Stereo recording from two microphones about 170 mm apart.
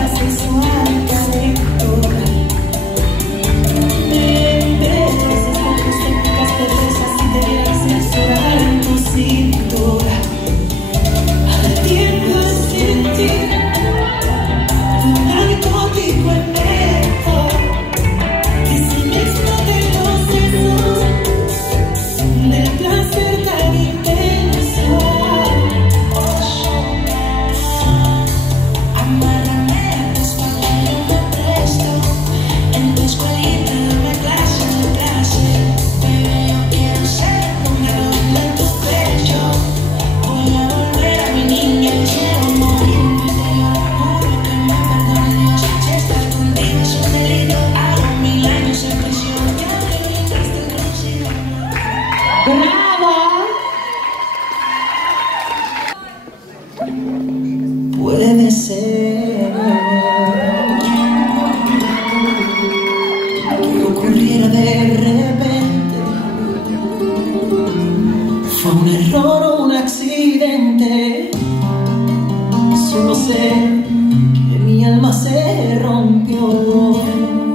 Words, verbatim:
Puede ser que ocurriera de repente, fue un error o un accidente. Solo sé que mi alma se rompió.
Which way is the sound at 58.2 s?
35° right (ahead or behind).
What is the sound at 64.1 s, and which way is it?
Music, 35° right (ahead or behind).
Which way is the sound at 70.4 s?
30° right (ahead or behind).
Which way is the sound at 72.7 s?
30° right (ahead or behind).